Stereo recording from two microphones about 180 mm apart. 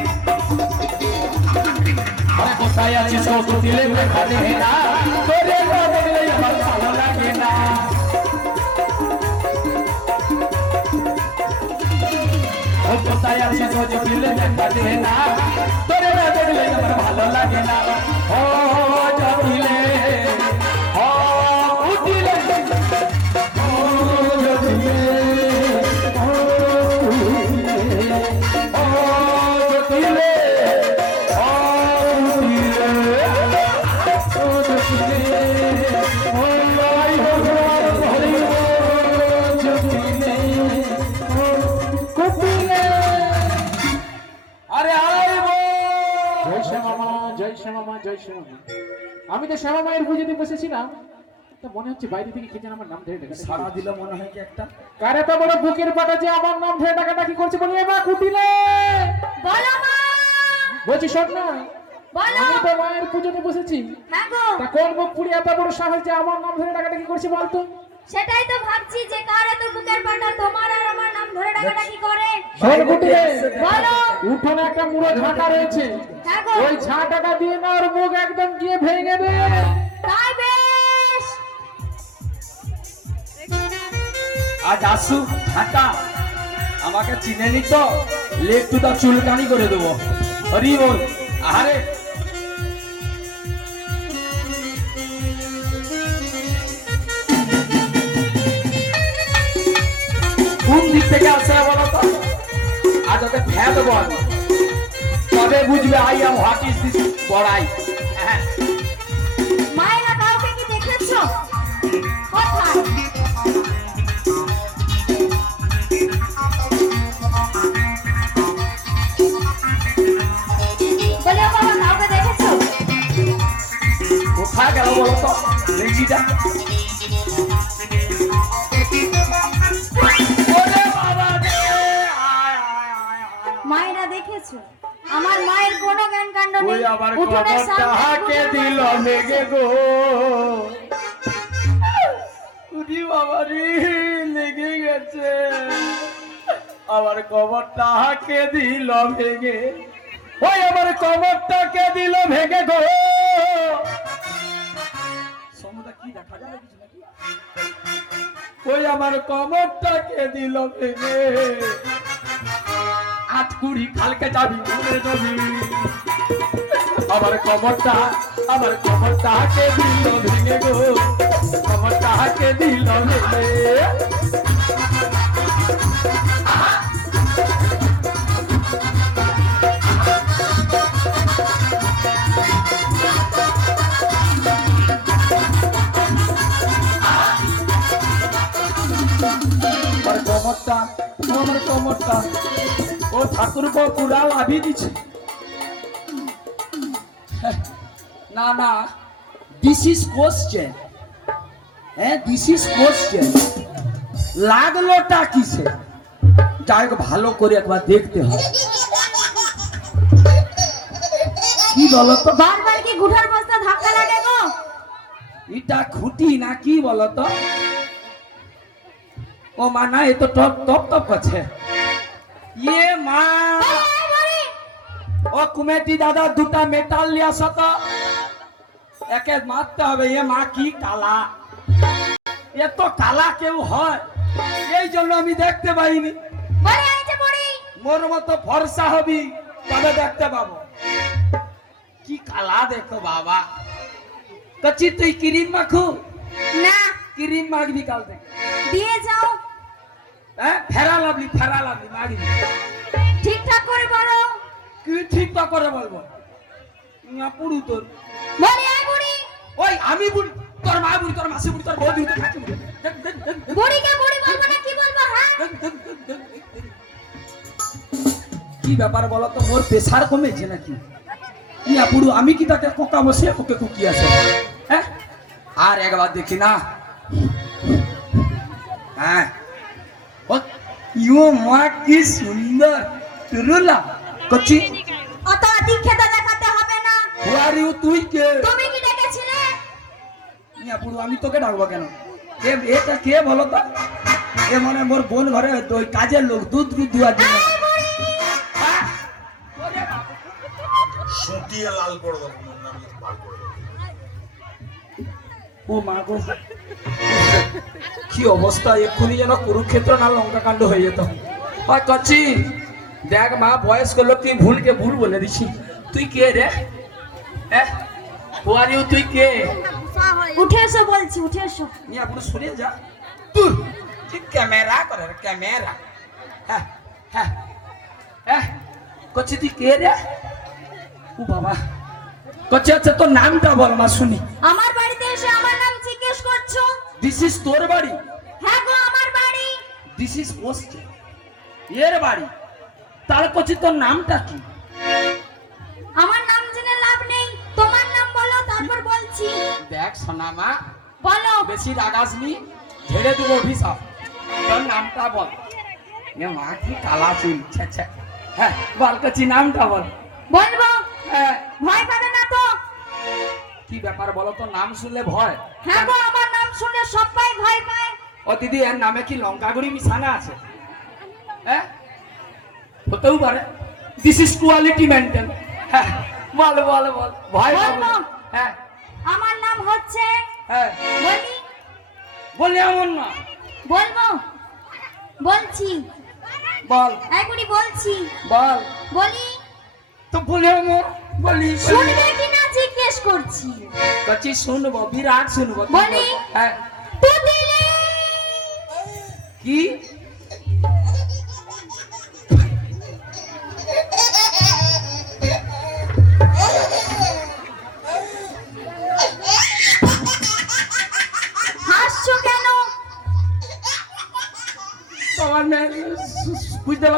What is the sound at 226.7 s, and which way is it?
Music, 30° left (ahead or behind).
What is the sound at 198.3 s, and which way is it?
Music, 30° left (ahead or behind).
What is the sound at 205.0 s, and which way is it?
Music, 20° left (ahead or behind).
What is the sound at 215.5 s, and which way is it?
Speech, 25° left (ahead or behind).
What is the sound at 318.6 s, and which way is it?
A man's voice, 45° left (ahead or behind).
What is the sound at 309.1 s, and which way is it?
A man's voice, 65° left (ahead or behind).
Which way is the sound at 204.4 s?
20° left (ahead or behind).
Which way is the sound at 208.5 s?
25° left (ahead or behind).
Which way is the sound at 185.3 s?
30° left (ahead or behind).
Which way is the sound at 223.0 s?
25° left (ahead or behind).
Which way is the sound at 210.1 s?
25° left (ahead or behind).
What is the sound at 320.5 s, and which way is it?
Speech, 45° left (ahead or behind).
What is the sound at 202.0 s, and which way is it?
Music, 25° left (ahead or behind).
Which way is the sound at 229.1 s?
30° left (ahead or behind).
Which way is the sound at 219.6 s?
25° left (ahead or behind).